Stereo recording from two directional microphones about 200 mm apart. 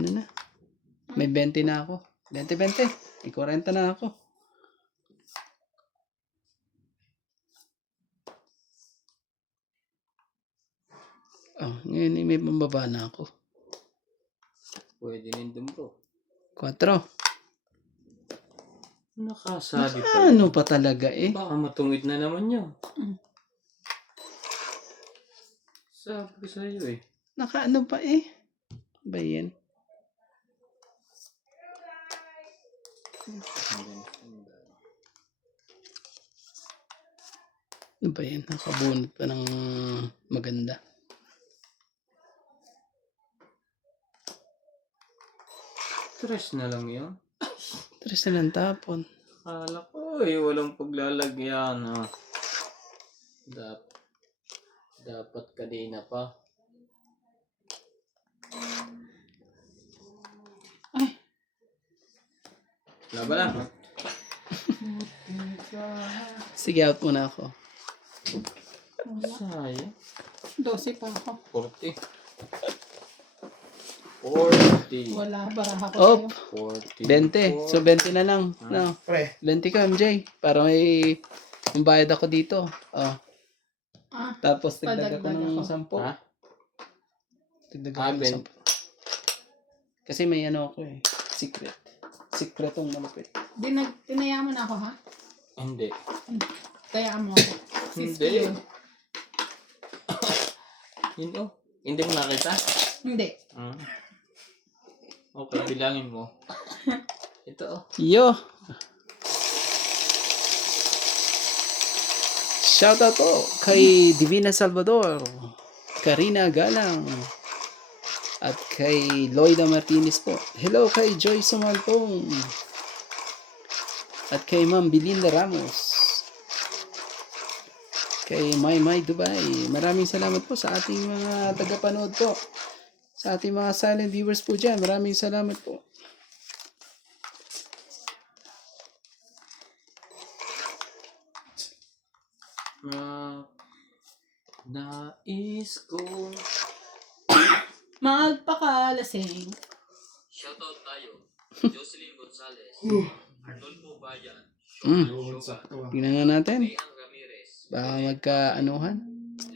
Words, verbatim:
Ano na? May twenty na ako. twenty, twenty. May forty na ako. Oh, ngayon may pambaba na ako. Pwede nindum bro. four. Nakasabi pa. Ano pa talaga eh? Baka matungid na naman niya. Mm. Sabi ko sa'yo eh. Nakaano pa eh? Ba yan? Ano ba yan? Nakabunot pa ng maganda. Tres na lang yun. Tres na lang tapon. Akala ko eh, walang paglalagyan ha. Dap dapat kanina pa. Ay. Laba lang. Sige, out muna ako. Sayang. Dose pa ako. forty. forty. Wala, baraha ko sa'yo. forty. twenty. So, twenty na lang. Ah. No. twenty ka, M J. Para may bayad ako dito. Oh. Ah, tapos, tigdag ako ng sampo. Ha? Tigdag ako ng sampo. Kasi may ano ako eh. Secret. Secretong malupit. Tinaya mo na ako, ha? Hindi. Tayaan mo ako. Hindi. Hindi oh. Hindi mo nakita? Hindi. Hmm. Okay, bilangin mo. Ito oh. Yo! Shoutout po kay Divina Salvador, Karina Galang, at kay Loida Martinez po. Hello kay Joy Sumantong, at kay Ma'am Belinda Ramos, kay Maymay Dubai. Maraming salamat po sa ating mga tagapanood po. Sa ating mga silent viewers po dyan. Maraming salamat po. Uh, nais ko magpakalasing. Shoutout tayo. Jocelyn Gonzalez, Arnolfo Bayan, mm. Tingnan nga natin. Baka magka-anuhan.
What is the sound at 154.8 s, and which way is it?
Speech, 50° left (ahead or behind).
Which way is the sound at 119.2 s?
35° left (ahead or behind).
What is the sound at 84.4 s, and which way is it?
Speech, 50° left (ahead or behind).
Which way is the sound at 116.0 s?
35° left (ahead or behind).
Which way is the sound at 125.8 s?
40° left (ahead or behind).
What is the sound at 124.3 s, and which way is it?
Speech, 35° left (ahead or behind).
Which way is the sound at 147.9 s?
30° right (ahead or behind).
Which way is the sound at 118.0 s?
35° left (ahead or behind).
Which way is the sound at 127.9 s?
35° left (ahead or behind).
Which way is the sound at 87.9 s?
25° left (ahead or behind).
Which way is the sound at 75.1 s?
25° right (ahead or behind).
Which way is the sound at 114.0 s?
15° left (ahead or behind).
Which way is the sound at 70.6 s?
25° right (ahead or behind).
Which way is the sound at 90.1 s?
45° left (ahead or behind).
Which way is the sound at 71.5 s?
15° left (ahead or behind).